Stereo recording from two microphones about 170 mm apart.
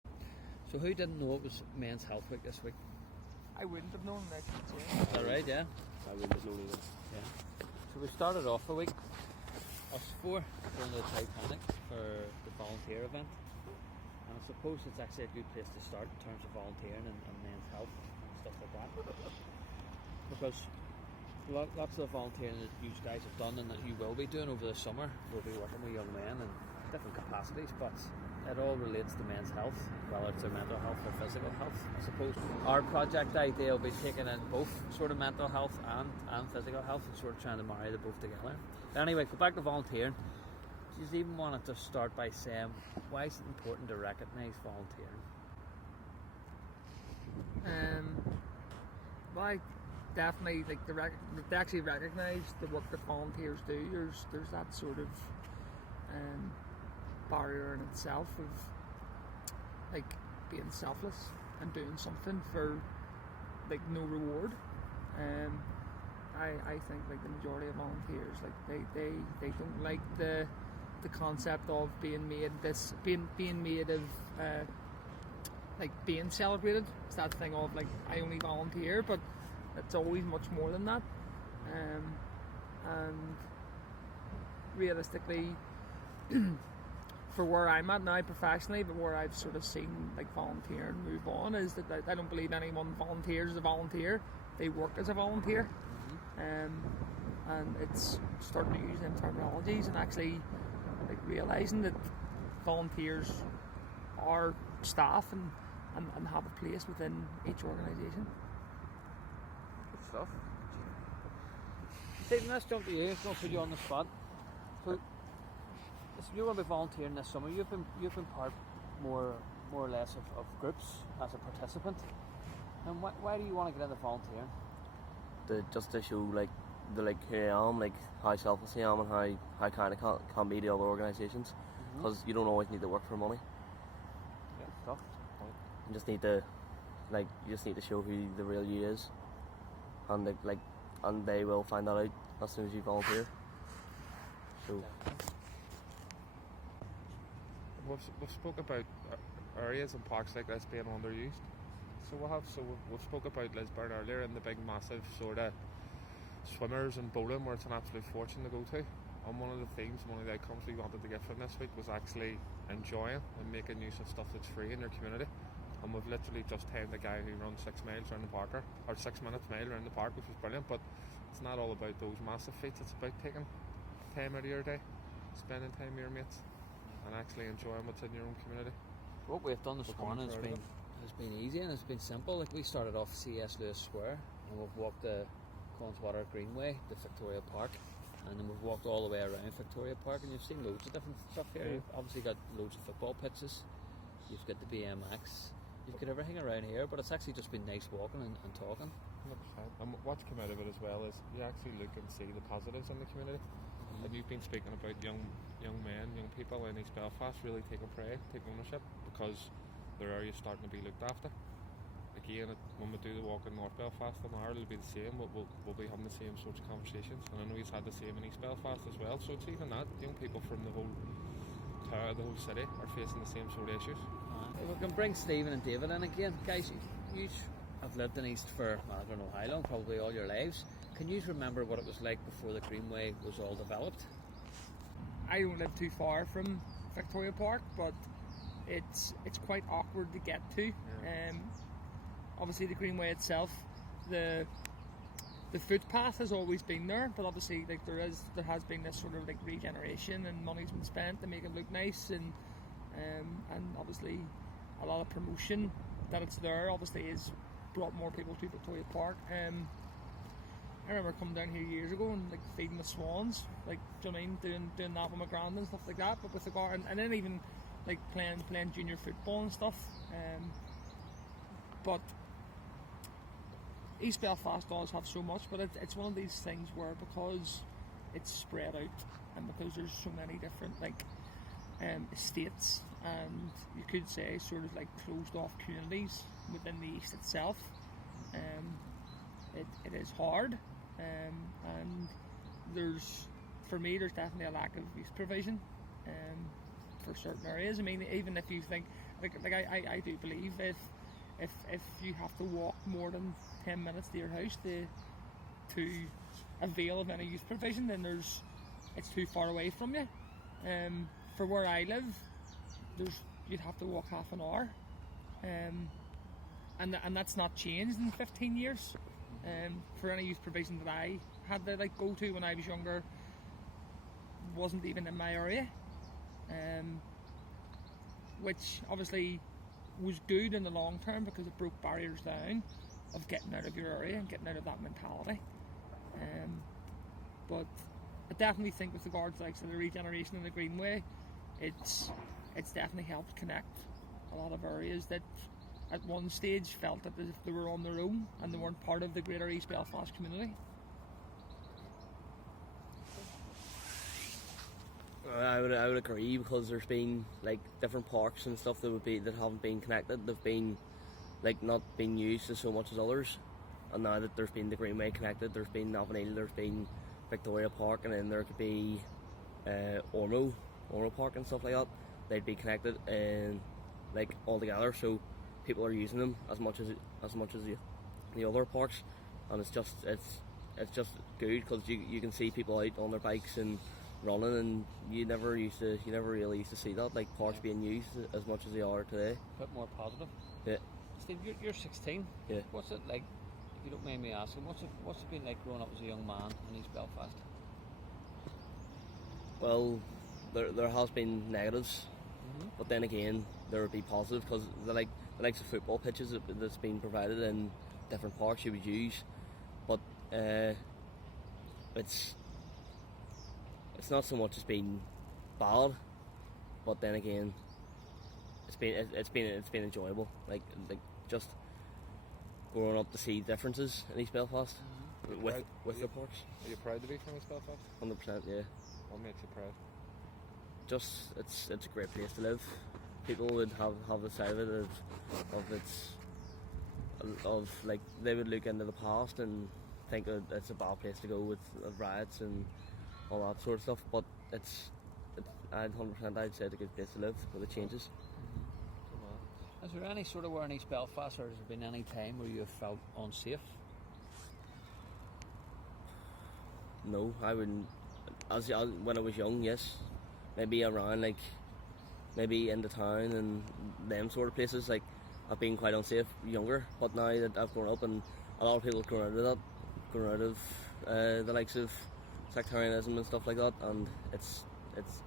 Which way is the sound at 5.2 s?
80° left.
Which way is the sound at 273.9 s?
50° left (ahead or behind).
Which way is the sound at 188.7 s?
90° left.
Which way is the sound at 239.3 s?
60° left (ahead or behind).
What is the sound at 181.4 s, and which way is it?
Speech, 80° left.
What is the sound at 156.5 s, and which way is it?
Speech, 90° left.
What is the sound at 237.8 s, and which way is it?
Speech, 65° left (ahead or behind).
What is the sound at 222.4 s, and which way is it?
Speech, 90° left.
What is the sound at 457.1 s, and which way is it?
Speech, 90° left.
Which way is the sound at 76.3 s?
55° left (ahead or behind).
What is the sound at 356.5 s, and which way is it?
Speech, 90° left.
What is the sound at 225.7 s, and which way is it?
Speech, 75° left (ahead or behind).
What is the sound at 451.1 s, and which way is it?
Speech, 10° left (ahead or behind).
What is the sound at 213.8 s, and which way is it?
Speech, 90° left.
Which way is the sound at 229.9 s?
70° left (ahead or behind).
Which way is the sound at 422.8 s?
90° left.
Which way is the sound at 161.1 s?
80° left.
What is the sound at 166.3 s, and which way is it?
Speech, 85° left.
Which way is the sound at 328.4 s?
60° left (ahead or behind).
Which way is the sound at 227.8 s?
90° left.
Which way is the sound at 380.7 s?
90° left.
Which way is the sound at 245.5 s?
60° left (ahead or behind).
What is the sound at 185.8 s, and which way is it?
Speech, 65° left (ahead or behind).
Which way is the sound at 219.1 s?
90° left.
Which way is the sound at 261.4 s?
55° left (ahead or behind).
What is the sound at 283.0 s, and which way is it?
Speech, 50° left (ahead or behind).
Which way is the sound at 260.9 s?
55° left (ahead or behind).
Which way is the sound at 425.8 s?
90° left.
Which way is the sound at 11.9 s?
35° left (ahead or behind).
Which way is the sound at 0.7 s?
65° left (ahead or behind).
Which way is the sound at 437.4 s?
85° left.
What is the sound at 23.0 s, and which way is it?
Speech, 80° left.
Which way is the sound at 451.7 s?
45° left (ahead or behind).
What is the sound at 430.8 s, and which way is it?
Speech, 90° left.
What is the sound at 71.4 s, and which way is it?
Speech, 60° left (ahead or behind).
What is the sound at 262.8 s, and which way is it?
Speech, 50° left (ahead or behind).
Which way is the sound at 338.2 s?
60° left (ahead or behind).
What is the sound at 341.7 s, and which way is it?
Speech, 60° left (ahead or behind).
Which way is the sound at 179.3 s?
20° left (ahead or behind).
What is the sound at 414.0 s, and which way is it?
Speech, 90° left.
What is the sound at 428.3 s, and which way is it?
Speech, 90° left.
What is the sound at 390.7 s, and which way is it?
Speech, 90° left.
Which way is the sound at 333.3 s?
60° left (ahead or behind).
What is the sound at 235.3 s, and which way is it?
Speech, 65° left (ahead or behind).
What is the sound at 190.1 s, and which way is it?
Speech, 90° left.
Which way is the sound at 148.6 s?
85° left.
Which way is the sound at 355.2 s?
90° left.